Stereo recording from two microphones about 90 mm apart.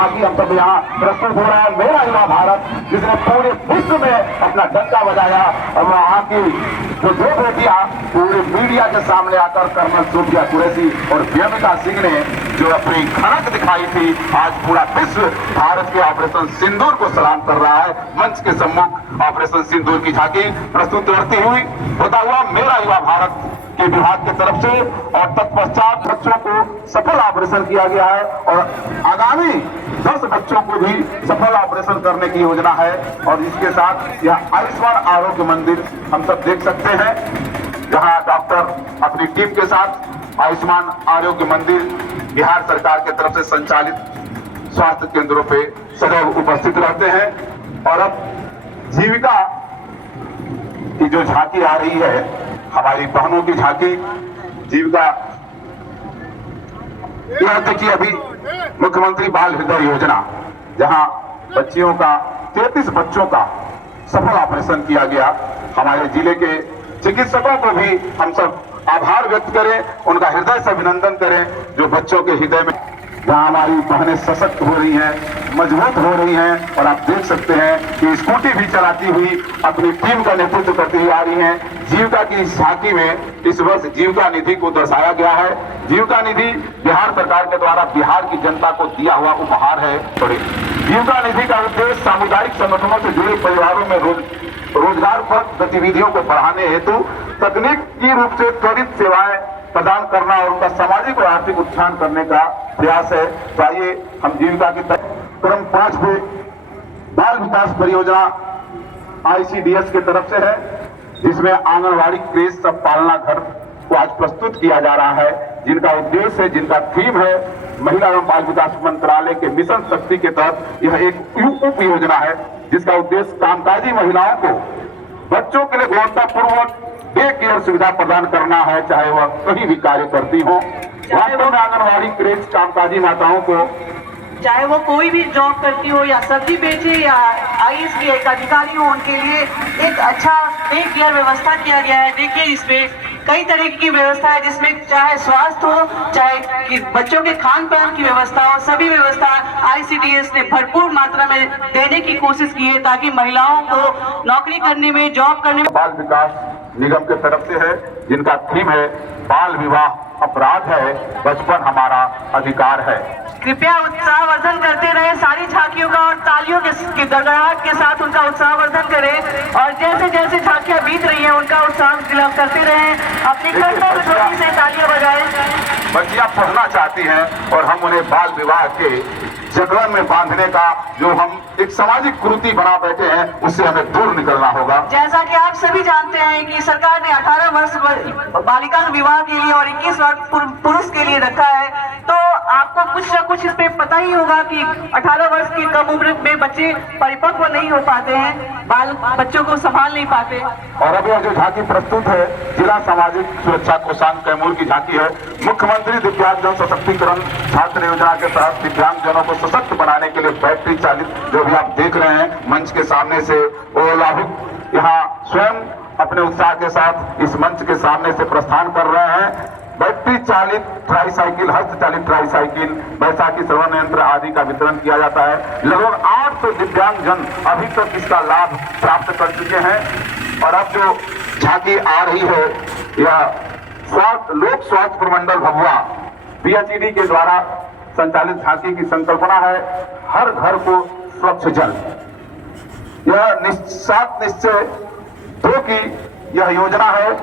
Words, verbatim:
गंतव्य प्रस्तुत हो रहा है मेरा युवा भारत, जिसने पूरे विश्व में अपना डंका बजाया और वहाँ की जो दो बेटियां पूरे मीडिया के सामने आकर कर्नल सूफिया कुरैशी और व्यमिता सिंह ने जो अपनी खनक दिखाई थी, आज पूरा विश्व भारत के ऑपरेशन सिंदूर को सलाम कर रहा है। मंच के सम्मुख ऑपरेशन सिंदूर की झांकी प्रस्तुत करती हुई होता हुआ मेरा युवा भारत के विभाग की तरफ से और तत्पश्चात बच्चों को सफल ऑपरेशन किया गया है और आगामी दस बच्चों को भी सफल ऑपरेशन करने की योजना है। और इसके साथ यह आयुष्मान आरोग्य मंदिर हम सब देख सकते हैं, जहां डॉक्टर अपनी टीम के साथ आयुष्मान आरोग्य मंदिर बिहार सरकार की तरफ से संचालित स्वास्थ्य केंद्रों पे सदैव उपस्थित रहते हैं। और अब जीविका की जो झांकी आ रही है, हमारी बहनों की झांकी जीविका, यह देखिए अभी मुख्यमंत्री बाल हृदय योजना, जहां बच्चियों का तैंतीस बच्चों का सफल ऑपरेशन किया गया। हमारे जिले के चिकित्सकों को भी हम सब आभार व्यक्त करें, उनका हृदय से अभिनंदन करें, जो बच्चों के हृदय में जहाँ हमारी बहनें सशक्त हो रही हैं, मजबूत हो रही हैं। और आप देख सकते हैं कि स्कूटी भी चलाती हुई अपनी टीम का नेतृत्व करती हुई आ रही हैं। जीविका की इस झांकी में इस वर्ष जीविका निधि को दर्शाया गया है। जीविका निधि बिहार सरकार के द्वारा बिहार की जनता को दिया हुआ उपहार है। जीविका निधि का उद्देश्य सामुदायिक संगठनों से जुड़े परिवारों में रोज रोजगार पर गतिविधियों को बढ़ाने हेतु तकनीकी रूप से त्वरित सेवाएं प्रदान करना और उनका सामाजिक और आर्थिक उत्थान करने का प्रयास है। तो आइए हम जीविका की क्रम पांच पे बाल विकास परियोजना आई सी डी एस की तरफ से है, जिसमें आंगनवाड़ी क्रेच सब पालना घर को आज प्रस्तुत किया जा रहा है, जिनका उद्देश्य है, जिनका थीम है महिला एवं बाल विकास मंत्रालय के मिशन शक्ति के तहत यह एक उप योजना है, जिसका उद्देश्य कामकाजी महिलाओं को बच्चों के लिए गुणवत्तापूर्वक डे केयर सुविधा प्रदान करना है, चाहे वह कहीं भी कार्य करती हो। वास्तव में आंगनवाड़ी क्रेच कामकाजी माताओं को, चाहे वो कोई भी जॉब करती हो या सब्जी बेचे या आई एस के अधिकारी हो, उनके लिए एक अच्छा डे केयर व्यवस्था किया गया है। देखिए इसमें कई तरह की व्यवस्था है, जिसमें चाहे स्वास्थ्य हो, चाहे बच्चों के खान पान की व्यवस्था हो, सभी व्यवस्था आई सी डी एस ने भरपूर मात्रा में देने की कोशिश की है, ताकि महिलाओं को नौकरी करने में, जॉब करने में। बाल विकास निगम के तरफ से है, जिनका थीम है बाल विवाह अपराध है, बचपन हमारा अधिकार है। कृपया उत्साहवर्धन करते रहे सारी झांकियों का और तालियों के गड़गड़ाहट के साथ उनका उत्साहवर्धन करें और जैसे जैसे झांकियां बीत रही हैं उनका उत्साह करते रहें, अपनी कंठों से तालियां बजाएं। बच्चियां पढ़ना चाहती हैं और हम उन्हें बाल विवाह के जगलन में बांधने का जो हम एक सामाजिक कुरीति बना बैठे हैं, उससे हमें दूर निकलना होगा। जैसा कि आप सभी जानते हैं कि सरकार ने अठारह वर्ष बालिका विवाह के लिए और इक्कीस वर्ष पुरुष के लिए रखा है, तो आपको कुछ न कुछ इस पे पता ही होगा कि अठारह वर्ष की कम उम्र में बच्चे परिपक्व नहीं हो पाते हैं, बाल बच्चों को संभाल नहीं पाते। और अब यह जो झांकी प्रस्तुत है जिला सामाजिक सुरक्षा कोषांग कैमूर की झांकी है। मुख्यमंत्री दिव्यांगजन सशक्तिकरण छात्र योजना के तहत दिव्यांगजनों को सशक्त बनाने के लिए बैटरी चालित, जो भी आप देख रहे हैं मंच के सामने से, वो लाभुक यहाँ स्वयं अपने उत्साह के साथ इस मंच के सामने से प्रस्थान कर रहे हैं। बैटरी चालित ट्राईसाइकिल, हस्त चालित ट्राईसाइकिल, बैसाखी श्रवण यंत्र आदि का वितरण किया जाता है। लगभग आठ सौ दिव्यांगजन अभी तक इसका लाभ प्राप्त कर चुके हैं। और अब जो झांकी आ रही है यह स्वास्थ्य लोक स्वास्थ्य प्रमंडल Bhabua P H E D के द्वारा संचालित झांकी की संकल्पना है हर घर को स्वच्छ जल। यह निश्चय दो की यह योजना है।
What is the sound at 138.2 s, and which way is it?
A woman's voice, 20° left (ahead or behind).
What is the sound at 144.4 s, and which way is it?
A woman's voice, 90° left.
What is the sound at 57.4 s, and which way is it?
A man's voice, 35° left (ahead or behind).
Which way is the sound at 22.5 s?
90° left.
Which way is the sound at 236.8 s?
35° left (ahead or behind).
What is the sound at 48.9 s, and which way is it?
A man's voice, 35° left (ahead or behind).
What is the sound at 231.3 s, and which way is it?
A man's voice, 45° left (ahead or behind).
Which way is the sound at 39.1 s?
55° left (ahead or behind).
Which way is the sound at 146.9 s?
90° left.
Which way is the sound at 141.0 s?
60° left (ahead or behind).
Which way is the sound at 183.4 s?
45° left (ahead or behind).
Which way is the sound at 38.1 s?
30° left (ahead or behind).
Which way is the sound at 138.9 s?
35° left (ahead or behind).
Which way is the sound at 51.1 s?
30° left (ahead or behind).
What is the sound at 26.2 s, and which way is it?
A man's voice, 35° left (ahead or behind).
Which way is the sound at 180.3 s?
45° left (ahead or behind).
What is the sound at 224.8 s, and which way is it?
A man's voice, 20° left (ahead or behind).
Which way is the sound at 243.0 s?
35° left (ahead or behind).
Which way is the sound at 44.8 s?
65° left (ahead or behind).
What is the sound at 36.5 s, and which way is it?
Speech, 30° left (ahead or behind).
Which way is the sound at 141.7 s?
90° left.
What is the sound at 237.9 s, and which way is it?
A man's voice, 25° left (ahead or behind).